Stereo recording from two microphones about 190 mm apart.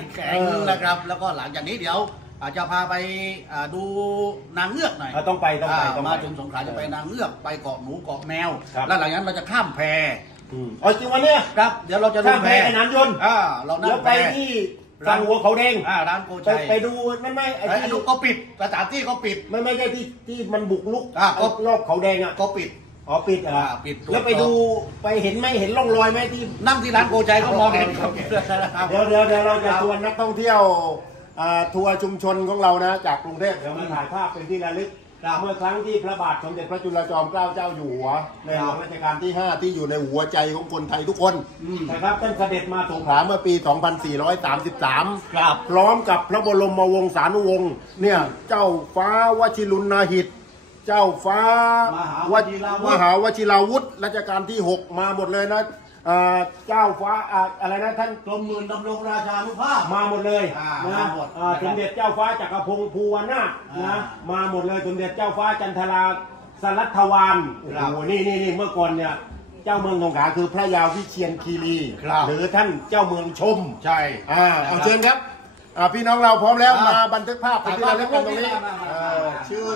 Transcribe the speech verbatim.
แข็งนะครับแล้วก็หลังจากนี้เดี๋ยวอาจจะพาไปดูนางเงือกหน่อยต้องไปต้องไปมาถึงสงขลาจะไปนางเงือกไปเกาะหนูเกาะแมวแล้วหลังจากนั้นเราจะข้ามแพอ๋อจริงวันนี้ครับเดี๋ยวเราจะข้ามแพในน้ำยนต์เรานั่งไปที่ร้านหัวเขาแดงร้านโกชัยไปดูไม่ไม่ไอ้ที่ก็ปิดสถานที่ก็ปิดไม่ไม่ใช่ที่ที่มันบุกลุกรอบเขาแดงอ่ะก็ปิดอ๋อปิดอ่าปิดแล้วไปดูไปเห็นไหมเห็นร่องรอยไหมที่นั่งที่ร้านโกชัยก็มองเห็นครับเดี๋ยวเดี๋ยวเดี๋ยวเราจะชวนนักท่องเที่ยวทัวร์ชุมชนของเรานะจากกรุงเทพเดี๋ยวมาถ่ายภาพเป็นที่ระลึกเมื่อครั้งที่พระบาทสมเด็จพระจุลจอมเกล้าเจ้าอยู่หัวในหลวงรัชกาลที่ห้าที่อยู่ในหัวใจของคนไทยทุกคนนะครับท่านเสด็จมาสงขลาเมื่อปี สองพันสี่ร้อยสามสิบสาม พร้อมกับพระบรมวงศานุวงศ์เนี่ยเจ้าฟ้าวชิรุณหิตเจ้าฟ้ามหาวชิราวุธรัชกาลที่หกมาหมดเลยนะเจ้าฟ้าอะไรนะท่านกรมหมื่นดำรงราชานุภาพมาหมดเลยนะสมเด็จเจ้าฟ้าจักรพงศ์ภูวนาถนะมาหมดเลยสมเด็จเจ้าฟ้าจันทราสรัทวานโอ้โหนี่นี่นี่เมื่อก่อนเนี่ยเจ้าเมืองสงขลาคือพระยาวิเชียรคีรีหรือท่านเจ้าเมืองชมใช่อ่าเอาเชิญครับพี่น้องเราพร้อมแล้วมาบันทึกภาพไปที่ระลึกกันตรงนี้ชื่อ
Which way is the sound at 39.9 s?
20° left (ahead or behind).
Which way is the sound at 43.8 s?
10° left (ahead or behind).